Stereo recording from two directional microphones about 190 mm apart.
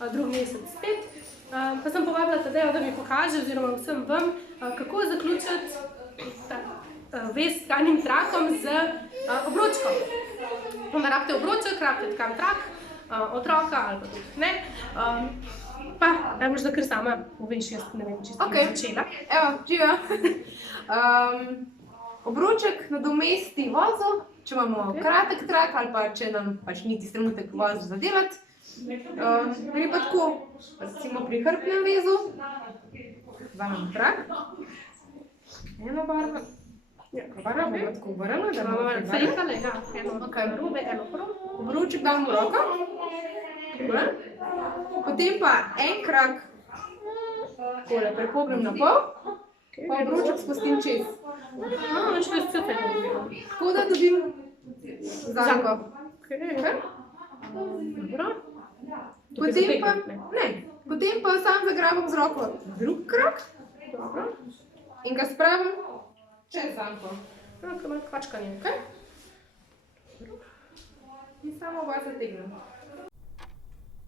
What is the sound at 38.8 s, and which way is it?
A woman's voice, 5° left (ahead or behind).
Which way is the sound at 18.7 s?
Centre (ahead or behind).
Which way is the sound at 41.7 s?
15° right (ahead or behind).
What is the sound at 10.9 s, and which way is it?
A woman's voice, 5° left (ahead or behind).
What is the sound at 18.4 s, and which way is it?
A woman's voice, 15° right (ahead or behind).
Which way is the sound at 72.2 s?
15° right (ahead or behind).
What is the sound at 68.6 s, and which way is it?
A woman's voice, 15° right (ahead or behind).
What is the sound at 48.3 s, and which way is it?
A woman's voice, 15° right (ahead or behind).